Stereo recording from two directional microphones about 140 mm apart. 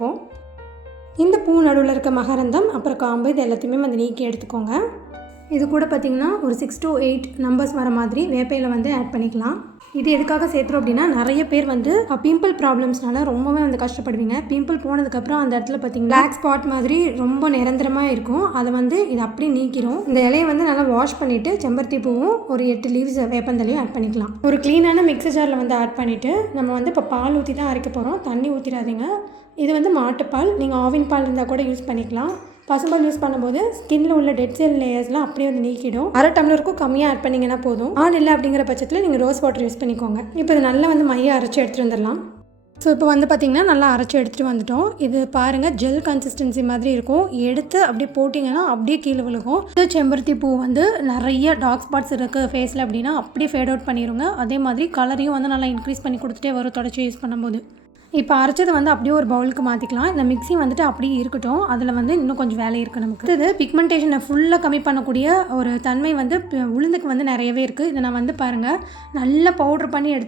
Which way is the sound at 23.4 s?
30° right (ahead or behind).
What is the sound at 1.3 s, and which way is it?
A woman's voice, 40° right (ahead or behind).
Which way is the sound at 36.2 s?
50° right (ahead or behind).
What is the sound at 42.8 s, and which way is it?
Speech, 60° right (ahead or behind).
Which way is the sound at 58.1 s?
40° right (ahead or behind).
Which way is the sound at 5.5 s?
20° right (ahead or behind).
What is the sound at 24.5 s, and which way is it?
A woman's voice, 55° right (ahead or behind).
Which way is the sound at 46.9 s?
55° right (ahead or behind).